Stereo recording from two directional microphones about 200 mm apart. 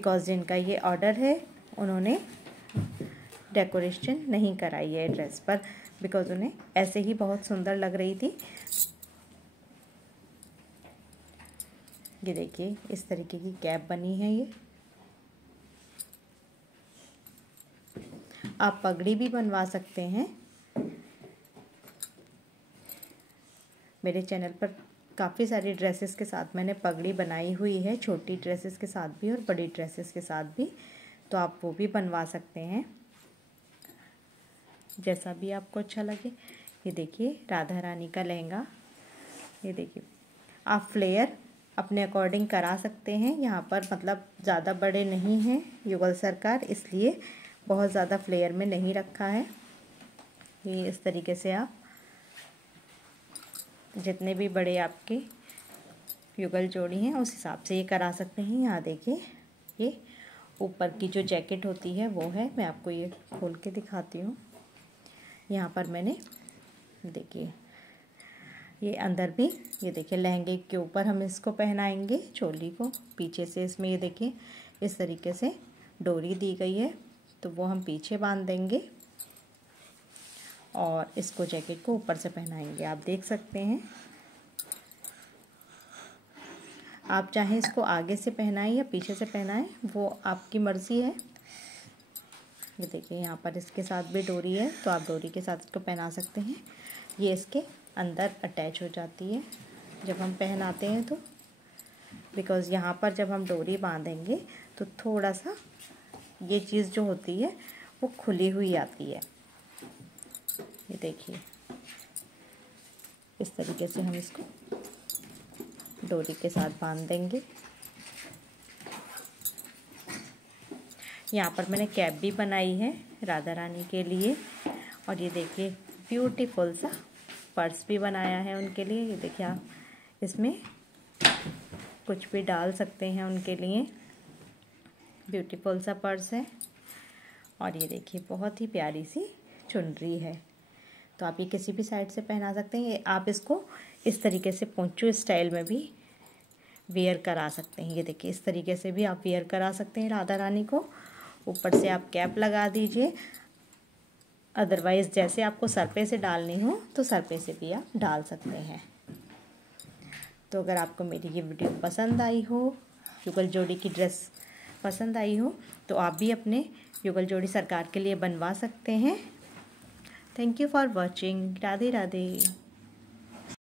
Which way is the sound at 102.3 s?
15° right (ahead or behind).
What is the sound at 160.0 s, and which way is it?
Speech, 15° right (ahead or behind).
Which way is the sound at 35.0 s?
10° left (ahead or behind).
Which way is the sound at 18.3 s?
15° right (ahead or behind).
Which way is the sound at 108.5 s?
15° right (ahead or behind).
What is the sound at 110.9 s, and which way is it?
A woman's voice, 5° left (ahead or behind).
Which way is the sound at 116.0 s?
20° right (ahead or behind).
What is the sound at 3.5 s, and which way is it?
A woman's voice, 15° right (ahead or behind).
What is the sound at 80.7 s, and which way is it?
Speech, 20° right (ahead or behind).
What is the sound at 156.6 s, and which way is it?
Speech, 25° right (ahead or behind).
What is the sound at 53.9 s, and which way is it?
A woman's voice, 10° right (ahead or behind).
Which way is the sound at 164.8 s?
Centre (ahead or behind).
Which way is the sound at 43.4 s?
15° right (ahead or behind).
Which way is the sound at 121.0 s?
Centre (ahead or behind).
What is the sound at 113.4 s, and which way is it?
Speech, 20° right (ahead or behind).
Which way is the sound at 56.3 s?
Centre (ahead or behind).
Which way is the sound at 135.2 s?
5° left (ahead or behind).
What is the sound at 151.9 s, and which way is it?
Speech, centre (ahead or behind).